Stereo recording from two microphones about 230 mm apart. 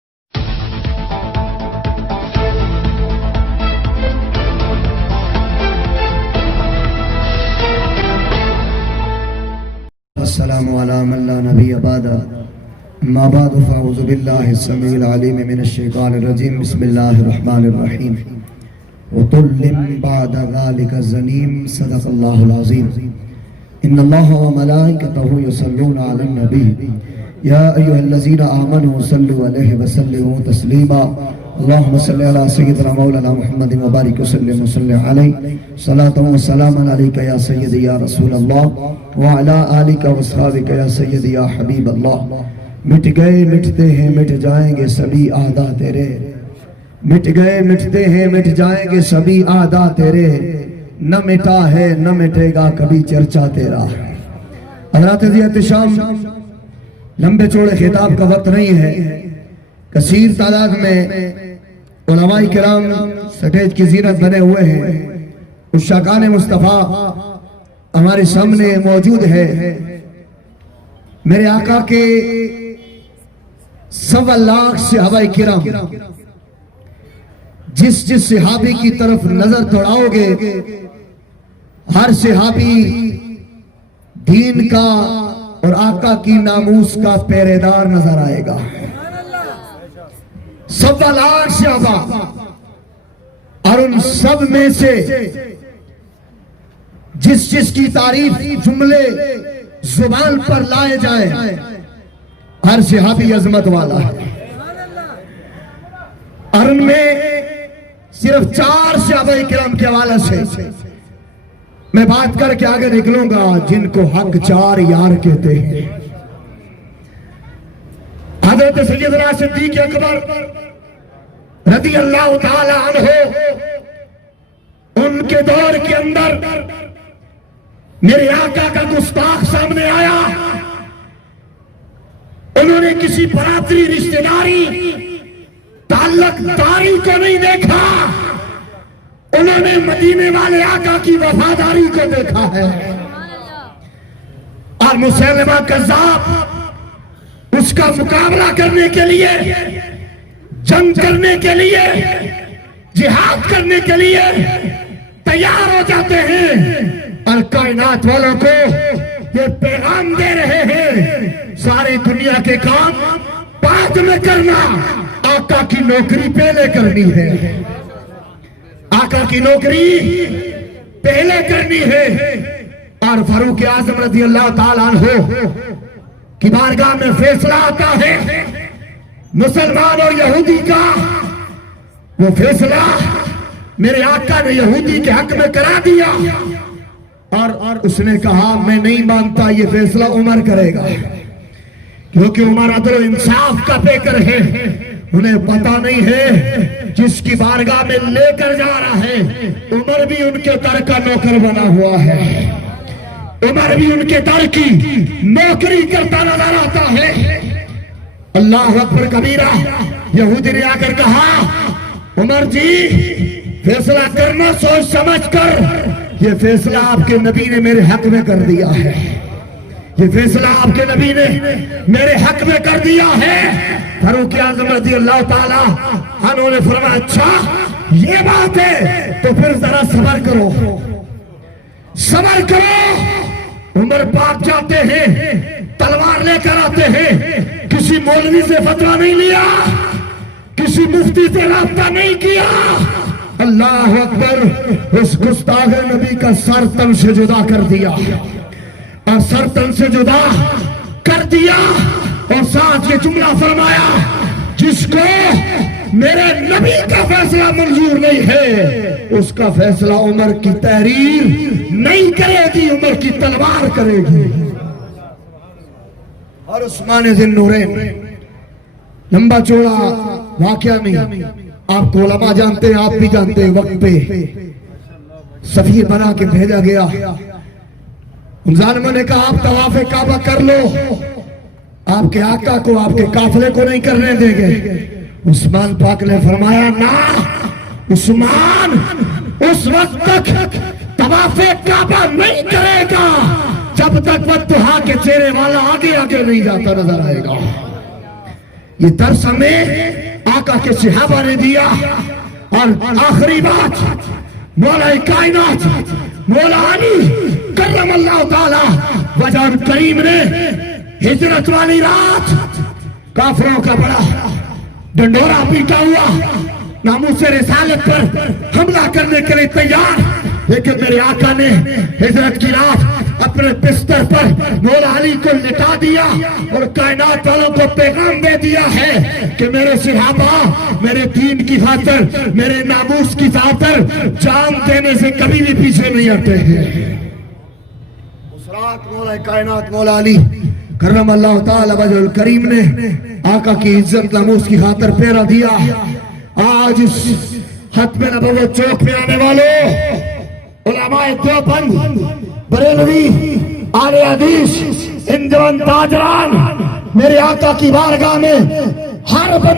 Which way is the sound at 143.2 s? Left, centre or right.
Centre.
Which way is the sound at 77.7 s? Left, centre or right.
Right.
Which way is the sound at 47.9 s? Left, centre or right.
Right.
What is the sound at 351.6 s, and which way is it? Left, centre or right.
A man's voice, centre.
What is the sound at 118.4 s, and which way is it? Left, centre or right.
A man's voice, right.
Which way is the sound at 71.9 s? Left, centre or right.
Right.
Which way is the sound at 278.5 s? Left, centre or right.
Right.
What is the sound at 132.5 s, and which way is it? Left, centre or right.
A man's voice, right.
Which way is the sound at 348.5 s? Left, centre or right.
Right.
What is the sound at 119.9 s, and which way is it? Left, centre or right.
A man's voice, right.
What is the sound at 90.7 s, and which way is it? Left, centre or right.
A man's voice, right.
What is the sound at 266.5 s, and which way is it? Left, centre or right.
A man's voice, right.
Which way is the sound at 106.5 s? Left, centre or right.
Right.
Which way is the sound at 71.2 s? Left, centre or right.
Right.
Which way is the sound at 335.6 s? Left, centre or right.
Right.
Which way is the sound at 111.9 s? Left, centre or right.
Right.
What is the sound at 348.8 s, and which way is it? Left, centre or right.
A man's voice, right.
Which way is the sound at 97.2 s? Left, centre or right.
Right.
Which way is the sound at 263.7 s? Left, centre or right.
Right.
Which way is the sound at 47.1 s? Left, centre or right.
Right.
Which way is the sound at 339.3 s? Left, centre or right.
Right.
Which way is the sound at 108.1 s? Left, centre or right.
Right.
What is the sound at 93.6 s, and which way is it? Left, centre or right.
A man's voice, right.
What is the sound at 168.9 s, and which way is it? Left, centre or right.
A man's voice, right.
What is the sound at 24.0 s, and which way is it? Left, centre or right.
A man's voice, right.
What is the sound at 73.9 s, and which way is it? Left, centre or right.
A man's voice, right.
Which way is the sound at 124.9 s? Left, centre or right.
Right.